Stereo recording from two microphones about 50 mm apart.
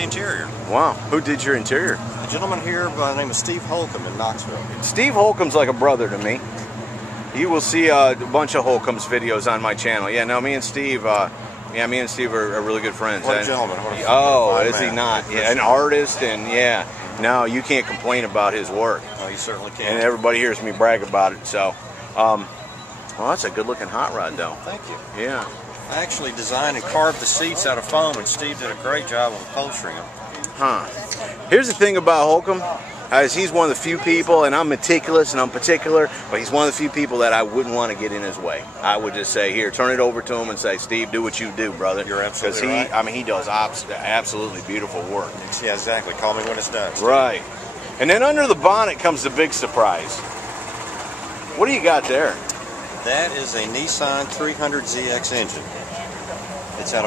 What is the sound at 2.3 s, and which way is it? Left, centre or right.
Speech, left.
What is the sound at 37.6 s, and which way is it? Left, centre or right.
Speech, left.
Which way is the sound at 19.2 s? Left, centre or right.
Left.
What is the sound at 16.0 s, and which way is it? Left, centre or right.
Speech, left.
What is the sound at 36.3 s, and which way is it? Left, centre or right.
Speech, centre.